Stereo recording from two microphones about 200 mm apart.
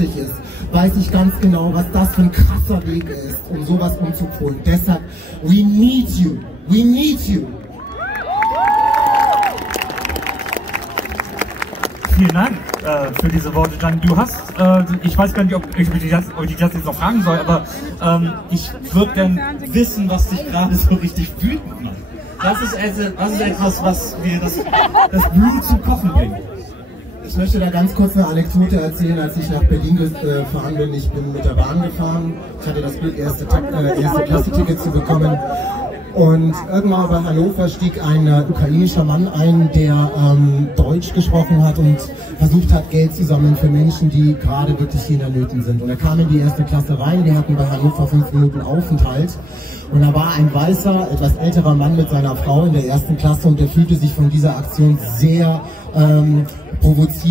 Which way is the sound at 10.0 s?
40° right (ahead or behind).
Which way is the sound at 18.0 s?
25° right (ahead or behind).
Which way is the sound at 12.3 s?
15° right (ahead or behind).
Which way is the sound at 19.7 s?
45° right (ahead or behind).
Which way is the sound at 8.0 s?
60° left (ahead or behind).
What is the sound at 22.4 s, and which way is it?
Speech, 45° right (ahead or behind).